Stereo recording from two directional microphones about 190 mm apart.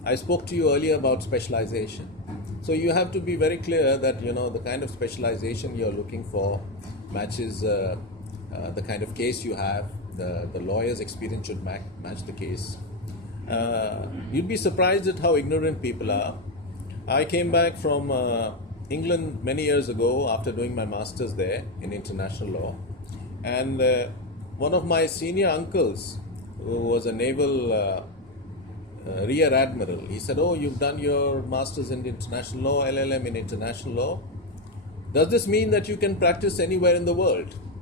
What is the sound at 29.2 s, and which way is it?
A man's voice, 60° left (ahead or behind).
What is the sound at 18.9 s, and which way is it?
A man's voice, 60° left (ahead or behind).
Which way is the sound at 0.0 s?
60° left (ahead or behind).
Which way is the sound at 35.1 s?
55° left (ahead or behind).